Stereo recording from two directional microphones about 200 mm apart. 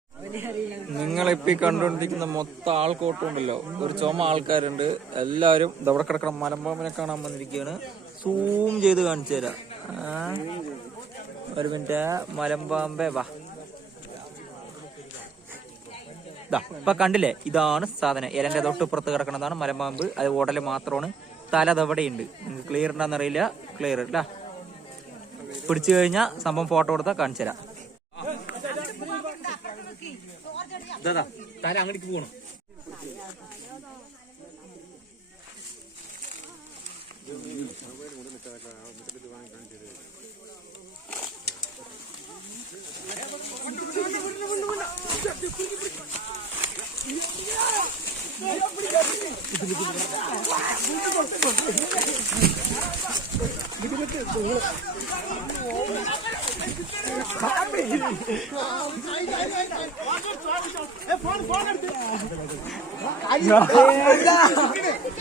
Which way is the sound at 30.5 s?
60° left (ahead or behind).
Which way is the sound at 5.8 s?
5° right (ahead or behind).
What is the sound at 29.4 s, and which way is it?
Snake, 60° left (ahead or behind).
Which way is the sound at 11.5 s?
25° right (ahead or behind).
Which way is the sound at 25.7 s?
Centre (ahead or behind).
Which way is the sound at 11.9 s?
15° right (ahead or behind).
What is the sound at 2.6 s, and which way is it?
A man's voice, 30° right (ahead or behind).